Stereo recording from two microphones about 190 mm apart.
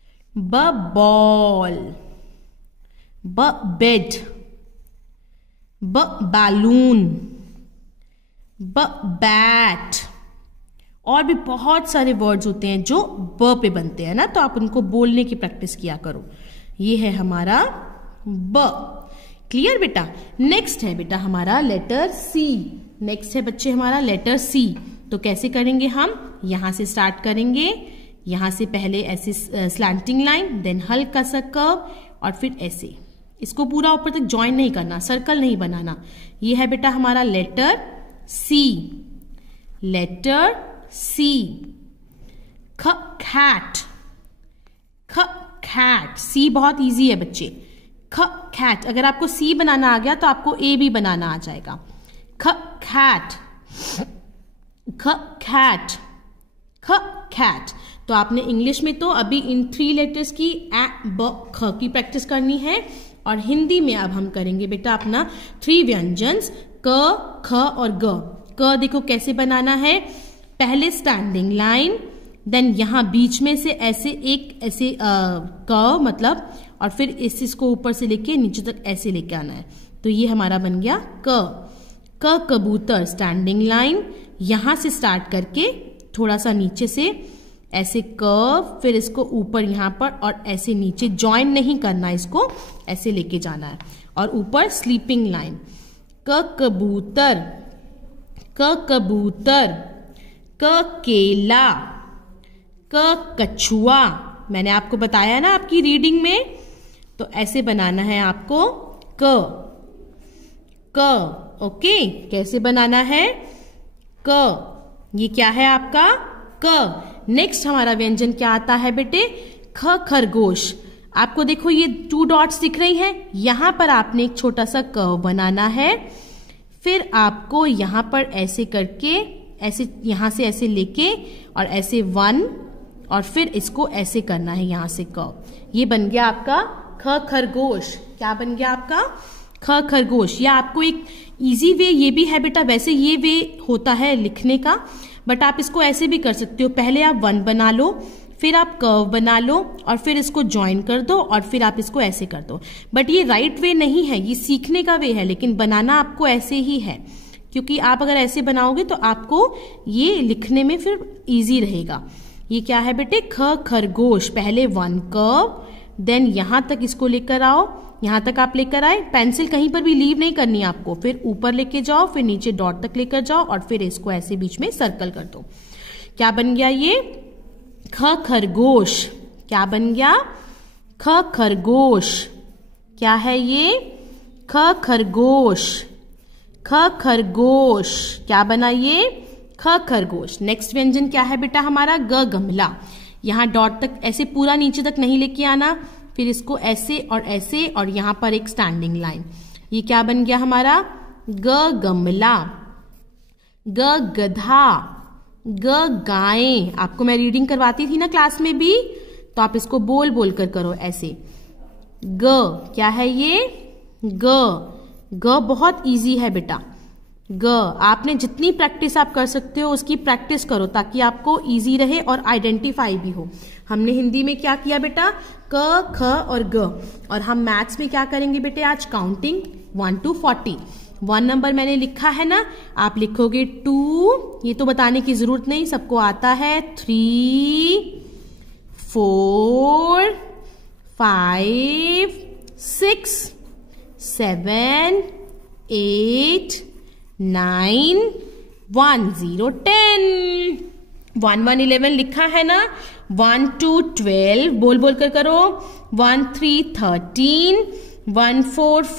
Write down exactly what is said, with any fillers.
B ball, B bed, B balloon, B bat, और भी बहुत सारे वर्ड्स होते हैं जो ब पे बनते हैं ना, तो आप उनको बोलने की प्रैक्टिस किया करो। ये है हमारा ब। क्लियर बेटा? नेक्स्ट है बेटा हमारा लेटर सी। नेक्स्ट है बच्चे हमारा लेटर सी। तो कैसे करेंगे हम? यहां से स्टार्ट करेंगे, यहां से पहले ऐसे स्लैंटिंग लाइन, देन हल्का सा कर्व और फिर ऐसे। इसको पूरा ऊपर तक ज्वाइन नहीं करना, सर्कल नहीं बनाना। ये है बेटा हमारा लेटर सी। लेटर सी। ख कैट, ख कैट। सी बहुत इजी है बच्चे। ख कैट। अगर आपको सी बनाना आ गया तो आपको ए भी बनाना आ जाएगा। ख कैट, ख कैट, ख कैट। तो आपने इंग्लिश में तो अभी इन थ्री लेटर्स की ए ब ख की प्रैक्टिस करनी है, और हिंदी में अब हम करेंगे बेटा अपना थ्री व्यंजन्स क ख और ग। क देखो कैसे बनाना है, पहले स्टैंडिंग लाइन, देन यहां बीच में से ऐसे एक ऐसे क मतलब, और फिर इस इसको ऊपर से लेके नीचे तक ऐसे लेके आना है। तो ये हमारा बन गया क। क कबूतर, स्टैंडिंग लाइन, यहां से स्टार्ट करके थोड़ा सा नीचे से ऐसे कर्व, फिर इसको ऊपर यहां पर और ऐसे नीचे, ज्वाइन नहीं करना, इसको ऐसे लेके जाना है, और ऊपर स्लीपिंग लाइन। क कबूतर, क कबूतर, क केला, क कछुआ। मैंने आपको बताया ना आपकी रीडिंग में, तो ऐसे बनाना है आपको क क। ओके, कैसे बनाना है? क। ये क्या है आपका क। नेक्स्ट हमारा व्यंजन क्या आता है बेटे? ख खरगोश। आपको देखो ये टू डॉट्स दिख रही हैं, यहां पर आपने एक छोटा सा कर्व बनाना है, फिर आपको यहां पर ऐसे करके ऐसे यहां से ऐसे लेके और ऐसे वन, और फिर इसको ऐसे करना है यहां से कर्व। ये बन गया आपका ख खरगोश। क्या बन गया आपका? ख खरगोश। या आपको एक इजी वे ये भी है बेटा, वैसे ये वे होता है लिखने का, बट आप इसको ऐसे भी कर सकते हो। पहले आप वन बना लो, फिर आप कर्व बना लो, और फिर इसको ज्वाइन कर दो, और फिर आप इसको ऐसे कर दो। बट ये राइट वे नहीं है, ये सीखने का वे है, लेकिन बनाना आपको ऐसे ही है, क्योंकि आप अगर ऐसे बनाओगे तो आपको ये लिखने में फिर इजी रहेगा। ये क्या है बेटे? ख खरगोश। पहले वन कर्व, देन यहां तक इसको लेकर आओ, यहां तक आप लेकर आए, पेंसिल कहीं पर भी लीव नहीं करनी आपको, फिर ऊपर लेके जाओ, फिर नीचे डॉट तक लेकर जाओ, और फिर इसको ऐसे बीच में सर्कल कर दो। क्या बन गया ये? ख खरगोश। क्या बन गया? ख खरगोश। क्या है ये? ख खरगोश। ख खरगोश। क्या बना ये? ख खरगोश। नेक्स्ट व्यंजन क्या है बेटा हमारा? ग गमला। यहां डॉट तक ऐसे पूरा नीचे तक नहीं लेके आना, फिर इसको ऐसे और ऐसे, और यहां पर एक स्टैंडिंग लाइन। ये क्या बन गया हमारा? ग गमला। ग गधा, ग गाय। आपको मैं रीडिंग करवाती थी ना क्लास में भी, तो आप इसको बोल बोल कर करो ऐसे। ग। क्या है ये? ग। ग बहुत इजी है बेटा। ग। आपने जितनी प्रैक्टिस आप कर सकते हो उसकी प्रैक्टिस करो, ताकि आपको इजी रहे और आइडेंटिफाई भी हो। हमने हिंदी में क्या किया बेटा? क ख और ग। और हम मैथ्स में क्या करेंगे बेटे आज? Counting one two forty. One number मैंने लिखा है ना, आप लिखोगे टू, ये तो बताने की जरूरत नहीं, सबको आता है। Three, four, five, six, seven, eight, nine, one, zero, ten. One one eleven लिखा है ना। वन टू ट्वेल्व, बोल बोल कर करो। One three thirteen, one four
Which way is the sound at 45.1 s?
35° left (ahead or behind).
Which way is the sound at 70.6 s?
30° left (ahead or behind).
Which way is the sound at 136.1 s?
10° left (ahead or behind).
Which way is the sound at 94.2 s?
30° left (ahead or behind).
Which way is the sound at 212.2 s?
20° left (ahead or behind).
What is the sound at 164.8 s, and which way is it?
A woman's voice, 25° left (ahead or behind).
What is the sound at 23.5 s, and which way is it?
A woman's voice, 25° left (ahead or behind).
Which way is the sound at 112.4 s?
20° left (ahead or behind).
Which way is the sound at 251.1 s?
45° left (ahead or behind).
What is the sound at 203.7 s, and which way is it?
A woman's voice, 25° left (ahead or behind).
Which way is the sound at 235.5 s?
20° left (ahead or behind).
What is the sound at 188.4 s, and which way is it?
A woman's voice, 20° left (ahead or behind).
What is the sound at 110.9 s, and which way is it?
A woman's voice, 40° left (ahead or behind).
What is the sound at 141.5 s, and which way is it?
A woman's voice, 30° left (ahead or behind).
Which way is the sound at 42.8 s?
30° left (ahead or behind).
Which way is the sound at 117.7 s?
25° left (ahead or behind).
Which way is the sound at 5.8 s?
40° left (ahead or behind).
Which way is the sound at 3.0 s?
35° left (ahead or behind).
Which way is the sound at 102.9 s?
30° left (ahead or behind).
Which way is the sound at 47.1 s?
35° left (ahead or behind).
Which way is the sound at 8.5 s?
40° left (ahead or behind).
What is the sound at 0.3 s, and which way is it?
A man's voice, 35° left (ahead or behind).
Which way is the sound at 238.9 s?
20° left (ahead or behind).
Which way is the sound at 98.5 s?
30° left (ahead or behind).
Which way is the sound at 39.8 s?
30° left (ahead or behind).